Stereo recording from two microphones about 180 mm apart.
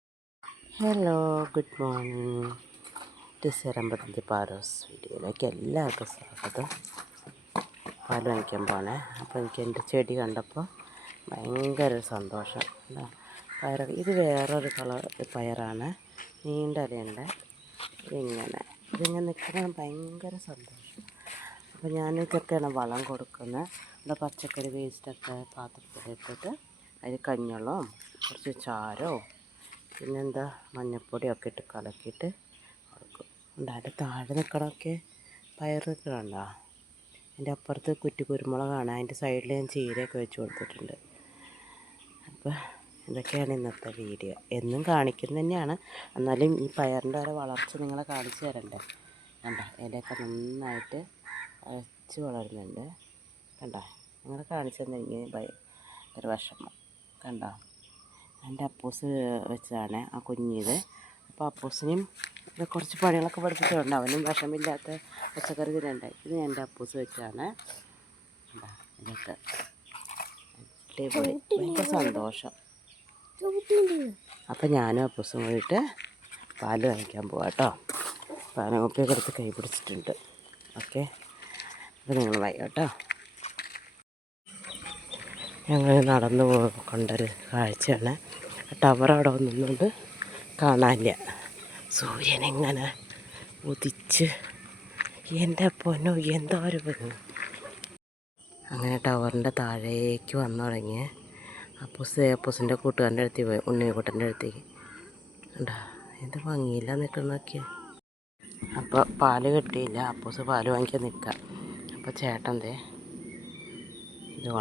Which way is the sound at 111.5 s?
20° right (ahead or behind).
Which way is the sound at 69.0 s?
60° left (ahead or behind).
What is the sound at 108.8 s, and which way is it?
Speech, 5° right (ahead or behind).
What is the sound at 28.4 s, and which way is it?
Speech, 5° right (ahead or behind).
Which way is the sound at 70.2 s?
55° left (ahead or behind).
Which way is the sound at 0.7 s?
15° right (ahead or behind).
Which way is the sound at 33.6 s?
5° right (ahead or behind).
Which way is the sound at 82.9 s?
70° left (ahead or behind).